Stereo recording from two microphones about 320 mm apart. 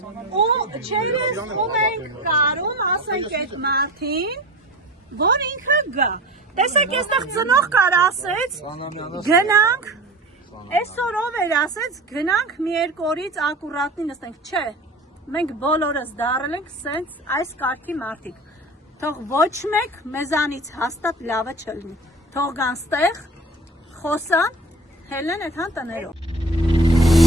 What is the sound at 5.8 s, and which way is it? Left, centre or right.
A woman's voice, right.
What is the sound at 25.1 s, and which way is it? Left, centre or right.
Speech, centre.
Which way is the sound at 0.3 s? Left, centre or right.
Centre.